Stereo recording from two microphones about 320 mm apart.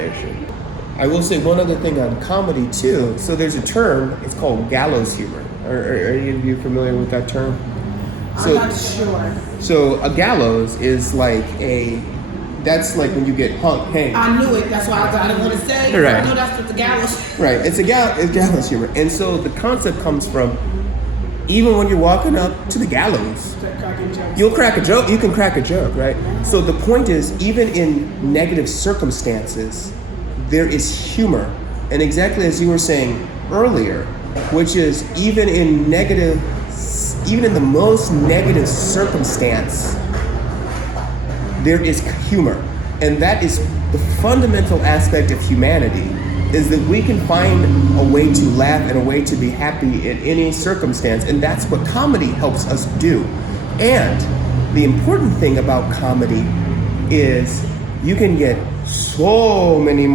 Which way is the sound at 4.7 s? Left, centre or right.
Centre.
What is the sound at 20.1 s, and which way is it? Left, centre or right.
Speech, centre.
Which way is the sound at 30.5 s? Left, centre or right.
Centre.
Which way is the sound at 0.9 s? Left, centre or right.
Centre.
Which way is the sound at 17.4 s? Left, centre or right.
Centre.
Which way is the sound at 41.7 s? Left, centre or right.
Centre.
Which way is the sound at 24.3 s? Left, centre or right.
Centre.